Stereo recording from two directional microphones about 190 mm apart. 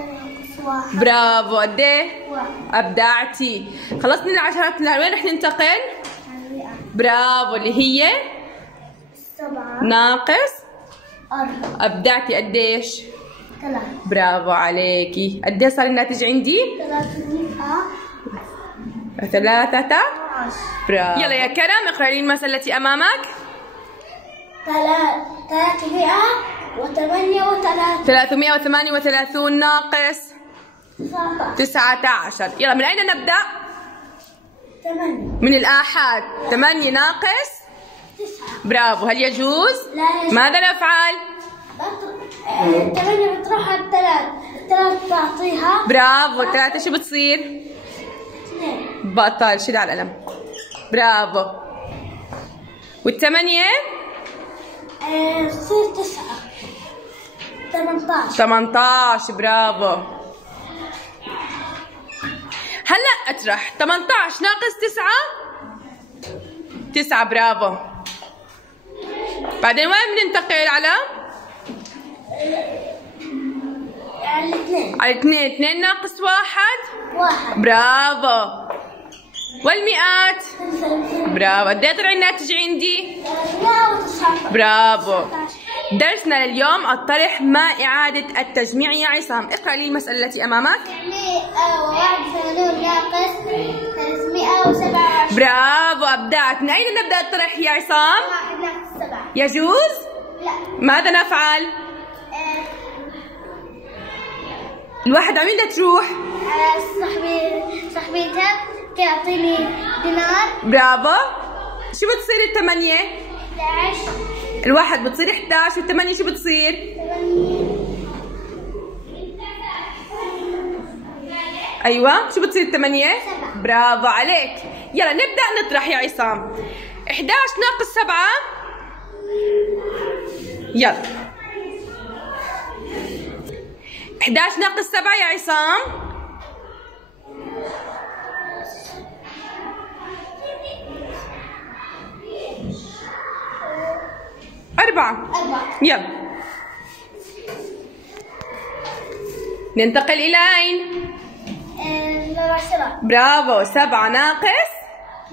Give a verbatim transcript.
برافو. قد ايه؟ ابدعتي. خلاص ننقل عشرات. لوين رح ننتقل؟ برافو. اللي هي سبعة ناقص أربعة. أبدعتي. قديش؟ ثلاثة. برافو عليكي. قد ايه صار الناتج عندي؟ ثلاثة عشر. برافو. يلا يا كرم اقرأي لي المسألة التي أمامك. ثلاثمائة وثمانية وثلاثين. ثلاثمائة وثمانية وثلاثين ناقص تسعة عشر. يلا من أين نبدأ؟ ثمانية. من الآحاد. ثمانية ناقص تسعة. برافو. هل يجوز؟ لا يجوز. ماذا نفعل؟ ثمانية بتروح على الثلاث. الثلاث تعطيها. برافو. ثلاثة شو بتصير؟ اثنين. بطل. شيل على القلم. برافو. والثمانية؟ تصير تسعة. ثمانية عشر. ثمانية عشر. برافو. هلا اطرح. ثمانية عشر ناقص تسعة. تسعة. برافو. بعدين وين بننتقل على؟ على الاثنين. على الاثنين. اثنين ناقص واحد. واحد. برافو. والمئات. برافو. قد ايه طلع الناتج عندي؟ برافو. درسنا لليوم الطرح مع إعادة التجميع. يا عصام اقرأ لي المسألة التي أمامك. مئة وواحد وثمانين ناقص ثلاثمائة وسبعة وعشرين. برافو. أبدعت. من أين نبدأ الطرح يا عصام؟ واحد ناقص سبعة. يجوز؟ لا. ماذا نفعل؟ أه الواحد على مين بدها تروح؟ أه صاحبي صاحبيتها تعطيني دينار. برافو. شو بتصير الثمانية؟ احد عشر. الواحد بتصير احد عشر والثمانية شو بتصير؟ ايوه شو بتصير الثمانية؟ سبعة. برافو عليك. يلا نبدأ نطرح يا عصام. احد عشر ناقص سبعة. يلا. احد عشر ناقص سبعة يا عصام. أربعة. أربعة. يلا. ننتقل إلى أين؟ العشرة. برافو. سبعة ناقص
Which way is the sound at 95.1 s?
10° left (ahead or behind).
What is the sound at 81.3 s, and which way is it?
A woman's voice, 5° left (ahead or behind).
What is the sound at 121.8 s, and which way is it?
A woman's voice, 10° left (ahead or behind).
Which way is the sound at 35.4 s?
15° left (ahead or behind).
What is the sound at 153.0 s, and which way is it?
A woman's voice, 10° left (ahead or behind).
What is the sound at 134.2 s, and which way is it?
A woman's voice, 10° left (ahead or behind).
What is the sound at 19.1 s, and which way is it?
A woman's voice, 15° left (ahead or behind).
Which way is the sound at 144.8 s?
10° left (ahead or behind).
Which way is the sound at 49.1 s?
20° left (ahead or behind).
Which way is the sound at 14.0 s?
20° left (ahead or behind).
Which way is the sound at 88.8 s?
15° left (ahead or behind).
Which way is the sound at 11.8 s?
25° left (ahead or behind).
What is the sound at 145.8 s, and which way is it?
A woman's voice, 10° left (ahead or behind).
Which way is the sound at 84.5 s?
5° left (ahead or behind).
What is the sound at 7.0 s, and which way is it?
A woman's voice, 25° left (ahead or behind).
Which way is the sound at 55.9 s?
Centre (ahead or behind).